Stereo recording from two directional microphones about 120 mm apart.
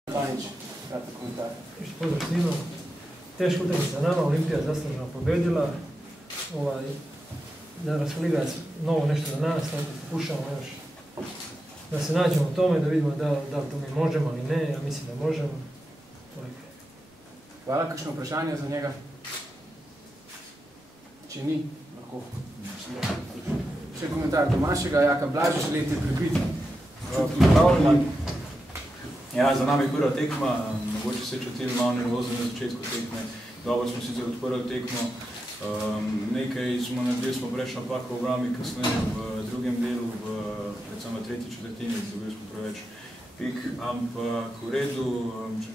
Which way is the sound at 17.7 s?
25° right (ahead or behind).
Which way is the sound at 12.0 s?
Centre (ahead or behind).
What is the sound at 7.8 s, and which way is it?
A man's voice, centre (ahead or behind).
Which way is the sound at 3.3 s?
Centre (ahead or behind).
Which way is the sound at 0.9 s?
25° right (ahead or behind).